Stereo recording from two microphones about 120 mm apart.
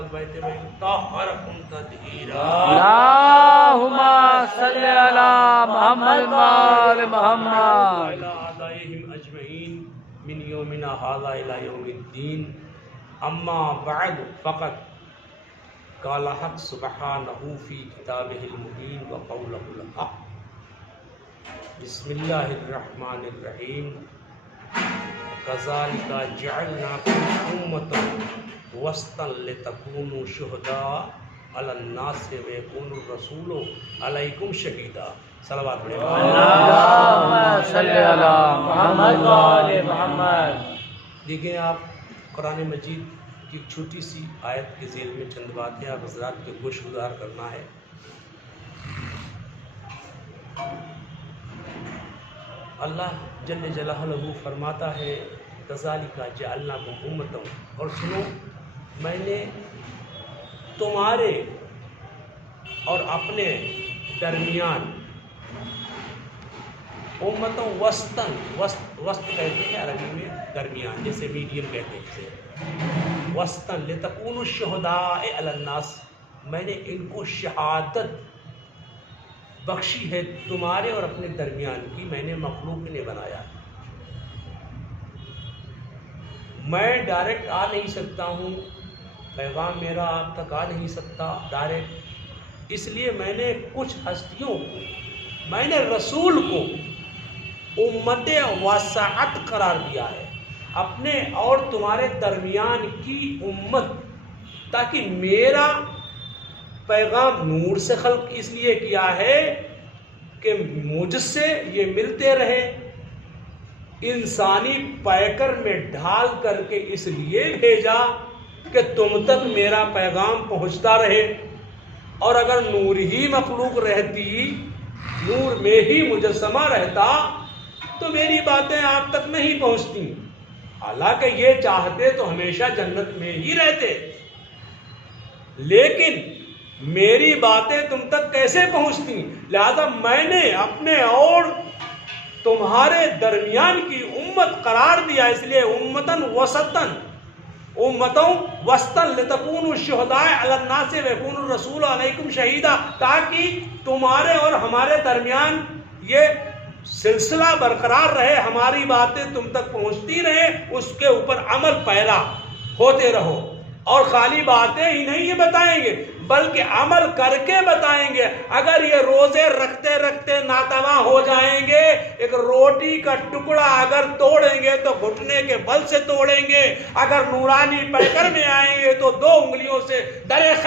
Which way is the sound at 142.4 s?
25° left (ahead or behind).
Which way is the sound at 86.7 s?
25° left (ahead or behind).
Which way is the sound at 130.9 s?
25° left (ahead or behind).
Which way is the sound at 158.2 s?
25° left (ahead or behind).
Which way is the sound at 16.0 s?
25° left (ahead or behind).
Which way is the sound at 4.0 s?
Centre (ahead or behind).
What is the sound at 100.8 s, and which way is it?
A man's voice, 25° left (ahead or behind).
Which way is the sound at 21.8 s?
30° left (ahead or behind).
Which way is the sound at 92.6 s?
25° left (ahead or behind).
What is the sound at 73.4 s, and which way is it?
A man's voice, 20° left (ahead or behind).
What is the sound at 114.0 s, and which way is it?
A man's voice, 25° left (ahead or behind).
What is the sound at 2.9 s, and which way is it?
Mantra, 5° right (ahead or behind).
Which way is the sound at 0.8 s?
5° right (ahead or behind).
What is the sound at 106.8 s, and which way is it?
A man's voice, 30° left (ahead or behind).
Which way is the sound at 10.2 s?
20° left (ahead or behind).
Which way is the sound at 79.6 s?
25° left (ahead or behind).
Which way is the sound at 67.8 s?
25° left (ahead or behind).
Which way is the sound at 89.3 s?
25° left (ahead or behind).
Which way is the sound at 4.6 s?
20° right (ahead or behind).